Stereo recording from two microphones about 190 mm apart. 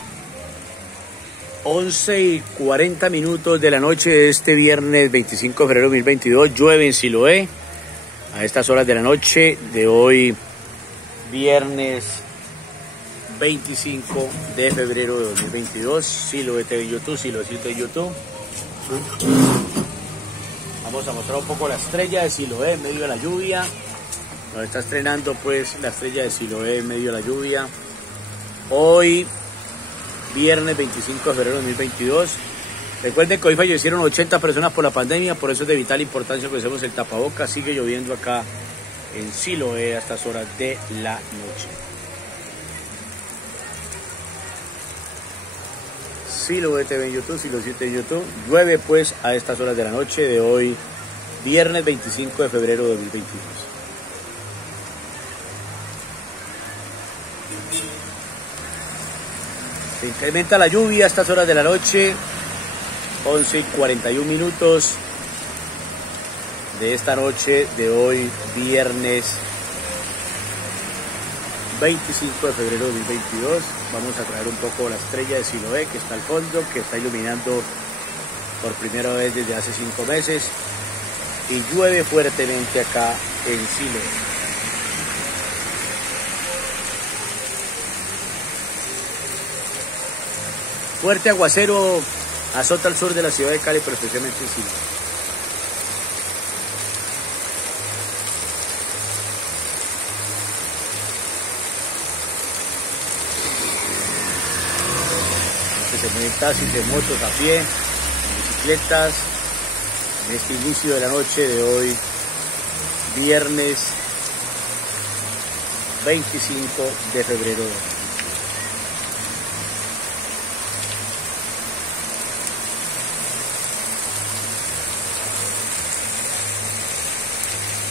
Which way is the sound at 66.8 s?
20° left (ahead or behind).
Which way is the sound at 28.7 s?
20° left (ahead or behind).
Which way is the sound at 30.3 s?
20° left (ahead or behind).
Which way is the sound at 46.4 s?
15° left (ahead or behind).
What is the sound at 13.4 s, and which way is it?
Speech, 25° left (ahead or behind).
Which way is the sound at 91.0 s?
15° left (ahead or behind).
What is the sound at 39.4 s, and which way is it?
Speech, 5° left (ahead or behind).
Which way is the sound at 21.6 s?
15° right (ahead or behind).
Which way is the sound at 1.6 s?
5° left (ahead or behind).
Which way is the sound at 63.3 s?
20° left (ahead or behind).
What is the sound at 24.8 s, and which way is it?
Speech, 15° left (ahead or behind).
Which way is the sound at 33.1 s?
20° left (ahead or behind).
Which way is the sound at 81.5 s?
15° left (ahead or behind).